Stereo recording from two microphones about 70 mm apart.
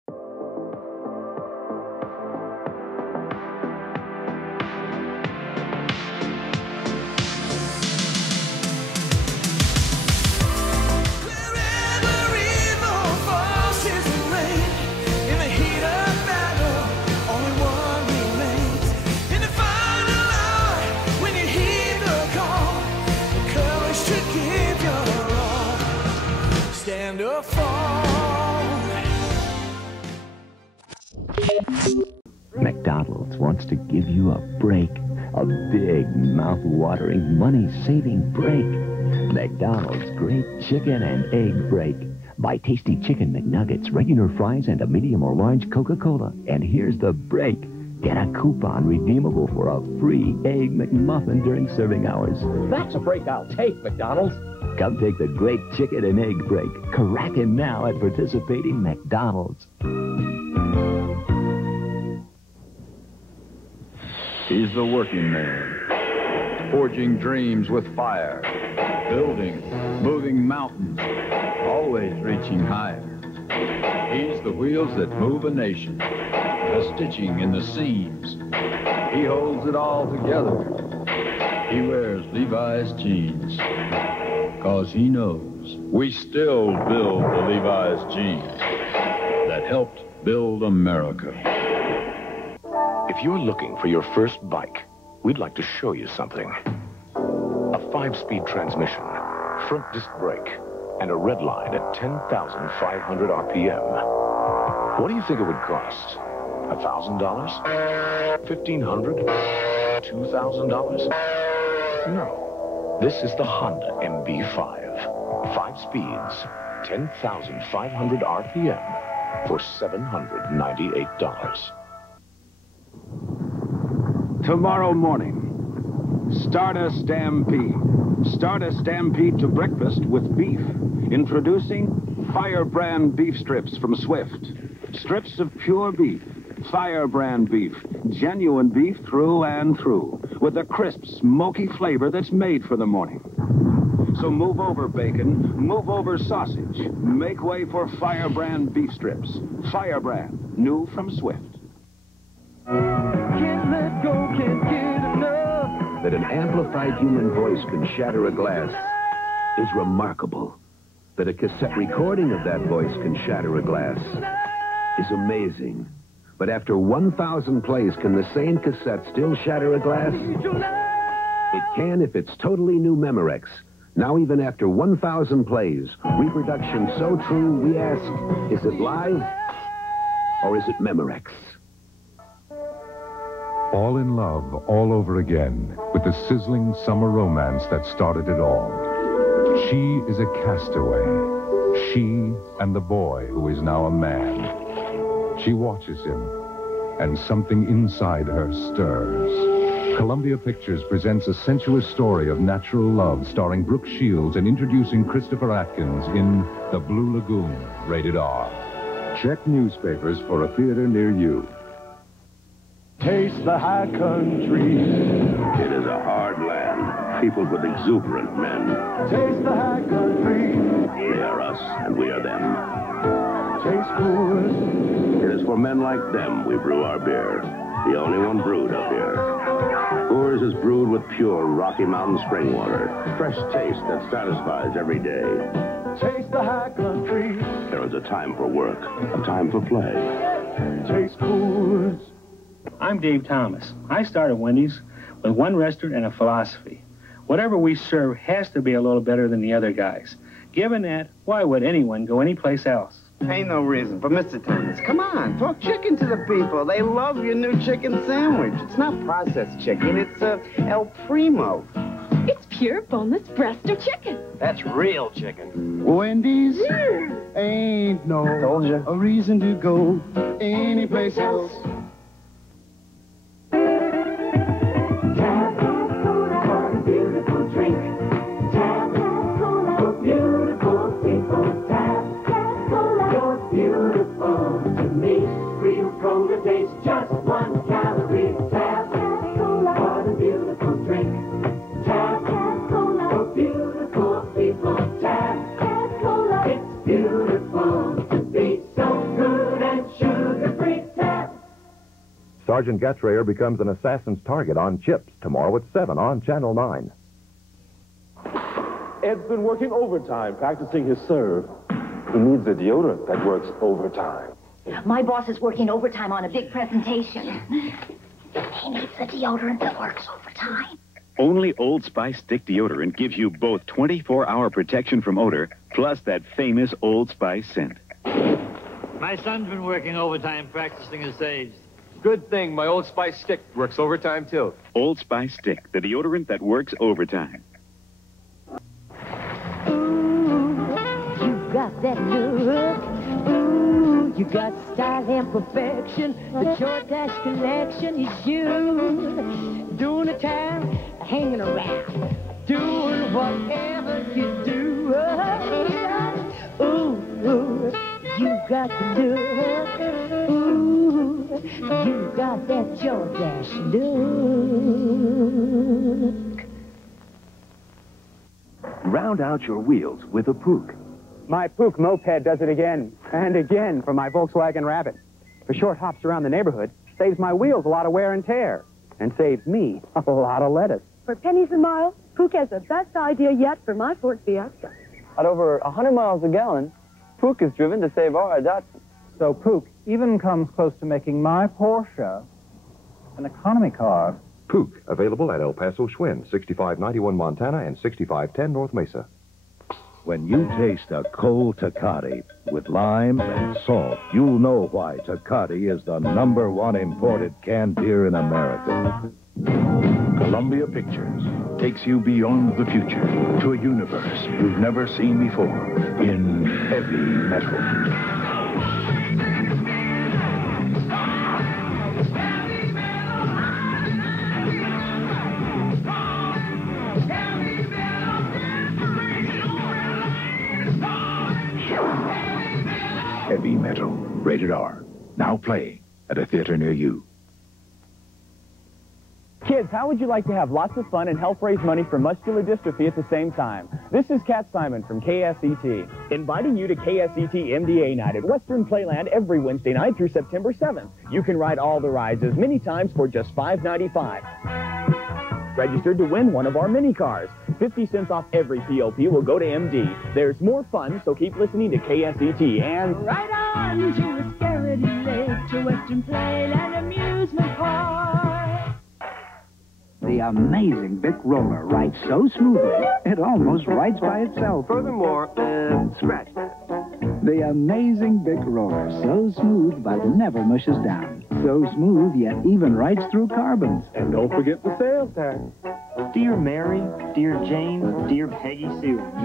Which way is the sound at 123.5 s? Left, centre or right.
Left.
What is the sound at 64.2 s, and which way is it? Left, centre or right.
Speech, left.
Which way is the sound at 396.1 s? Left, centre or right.
Left.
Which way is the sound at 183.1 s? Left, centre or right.
Left.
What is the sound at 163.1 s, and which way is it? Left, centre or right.
Speech, left.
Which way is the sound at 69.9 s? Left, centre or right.
Left.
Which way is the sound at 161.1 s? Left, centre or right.
Left.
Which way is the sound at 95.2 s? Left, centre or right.
Left.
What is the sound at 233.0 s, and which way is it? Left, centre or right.
Speech, left.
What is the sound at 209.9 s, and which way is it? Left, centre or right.
Music, left.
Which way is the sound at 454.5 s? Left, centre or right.
Left.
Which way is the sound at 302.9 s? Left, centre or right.
Left.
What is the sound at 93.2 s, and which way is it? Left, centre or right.
Speech, left.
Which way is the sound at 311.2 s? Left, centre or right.
Left.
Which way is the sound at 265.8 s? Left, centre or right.
Left.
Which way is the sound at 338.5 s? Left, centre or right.
Left.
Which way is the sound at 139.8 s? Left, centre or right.
Left.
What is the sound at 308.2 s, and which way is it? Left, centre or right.
Speech, left.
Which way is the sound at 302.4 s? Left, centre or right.
Left.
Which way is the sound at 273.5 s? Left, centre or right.
Left.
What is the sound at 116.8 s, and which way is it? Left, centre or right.
Speech, left.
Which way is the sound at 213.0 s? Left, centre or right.
Left.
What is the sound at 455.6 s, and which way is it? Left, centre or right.
Speech, left.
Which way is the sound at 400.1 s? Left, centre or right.
Left.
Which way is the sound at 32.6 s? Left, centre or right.
Left.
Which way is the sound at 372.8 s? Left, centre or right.
Left.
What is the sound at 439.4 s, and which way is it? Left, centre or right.
Speech, left.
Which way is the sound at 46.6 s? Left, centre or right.
Left.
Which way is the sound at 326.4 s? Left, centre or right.
Left.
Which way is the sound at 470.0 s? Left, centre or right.
Left.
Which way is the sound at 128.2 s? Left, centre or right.
Left.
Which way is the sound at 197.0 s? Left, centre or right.
Left.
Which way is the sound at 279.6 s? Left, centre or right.
Left.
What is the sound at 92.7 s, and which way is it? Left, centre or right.
Music, left.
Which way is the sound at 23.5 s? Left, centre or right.
Centre.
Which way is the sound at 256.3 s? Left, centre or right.
Left.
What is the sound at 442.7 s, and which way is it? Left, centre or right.
Speech, left.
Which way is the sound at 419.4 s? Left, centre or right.
Left.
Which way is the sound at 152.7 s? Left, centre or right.
Left.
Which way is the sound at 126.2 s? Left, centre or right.
Left.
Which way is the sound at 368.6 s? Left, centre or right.
Left.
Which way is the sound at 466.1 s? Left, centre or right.
Left.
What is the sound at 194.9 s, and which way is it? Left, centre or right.
Music, left.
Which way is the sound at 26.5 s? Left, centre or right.
Centre.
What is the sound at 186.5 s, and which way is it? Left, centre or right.
Speech, left.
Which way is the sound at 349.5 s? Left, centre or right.
Left.